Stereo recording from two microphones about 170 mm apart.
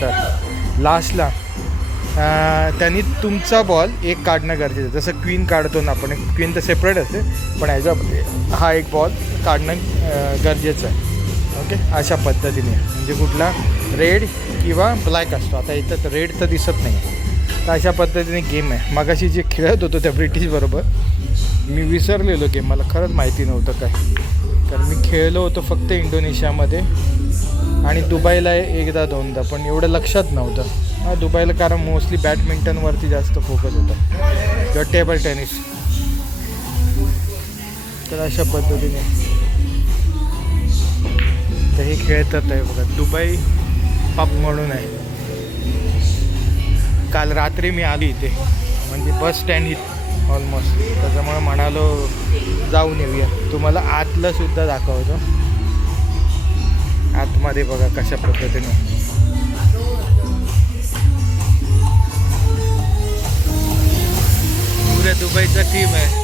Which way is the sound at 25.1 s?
25° left (ahead or behind).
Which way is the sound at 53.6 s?
20° left (ahead or behind).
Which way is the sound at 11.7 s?
15° left (ahead or behind).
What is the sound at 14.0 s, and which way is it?
Speech, 10° left (ahead or behind).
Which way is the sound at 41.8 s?
15° left (ahead or behind).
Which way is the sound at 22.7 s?
15° left (ahead or behind).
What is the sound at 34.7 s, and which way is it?
Speech, 20° left (ahead or behind).